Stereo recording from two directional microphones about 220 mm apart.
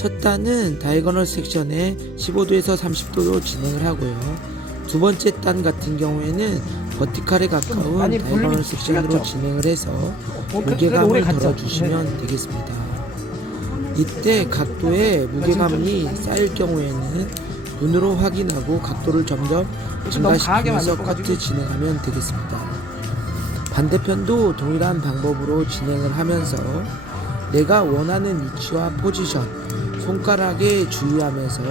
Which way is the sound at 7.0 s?
30° right (ahead or behind).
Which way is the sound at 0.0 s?
25° right (ahead or behind).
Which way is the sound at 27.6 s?
25° right (ahead or behind).